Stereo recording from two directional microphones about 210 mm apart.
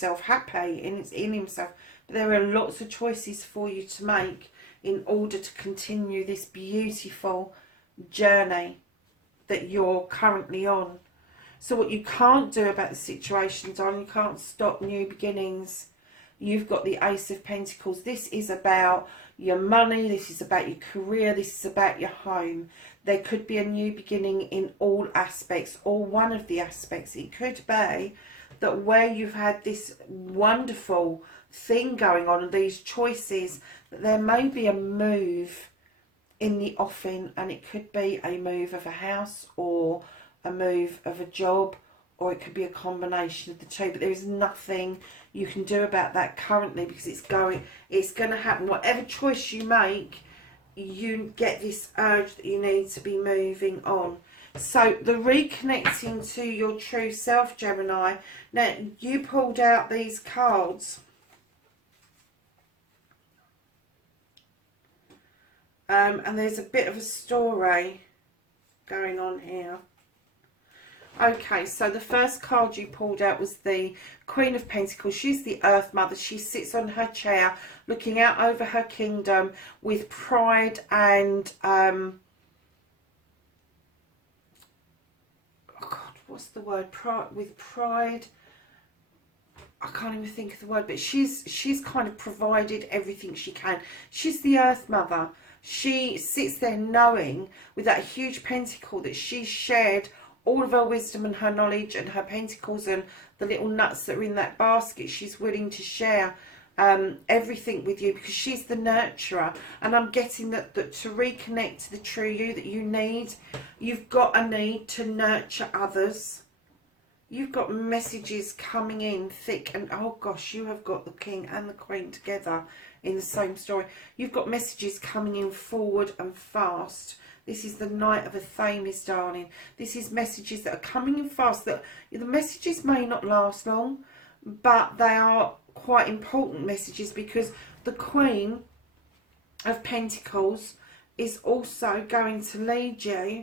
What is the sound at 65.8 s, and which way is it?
A woman's voice, 45° left (ahead or behind).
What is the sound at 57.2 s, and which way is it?
A woman's voice, 45° left (ahead or behind).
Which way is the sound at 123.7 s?
45° left (ahead or behind).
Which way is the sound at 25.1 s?
40° left (ahead or behind).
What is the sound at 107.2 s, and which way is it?
Speech, 45° left (ahead or behind).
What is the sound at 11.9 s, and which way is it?
Speech, 40° left (ahead or behind).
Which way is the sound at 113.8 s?
45° left (ahead or behind).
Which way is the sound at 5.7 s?
40° left (ahead or behind).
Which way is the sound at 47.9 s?
45° left (ahead or behind).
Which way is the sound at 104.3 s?
45° left (ahead or behind).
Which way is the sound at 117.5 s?
45° left (ahead or behind).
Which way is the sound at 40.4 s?
35° left (ahead or behind).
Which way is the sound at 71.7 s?
45° left (ahead or behind).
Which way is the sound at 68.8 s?
45° left (ahead or behind).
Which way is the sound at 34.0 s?
40° left (ahead or behind).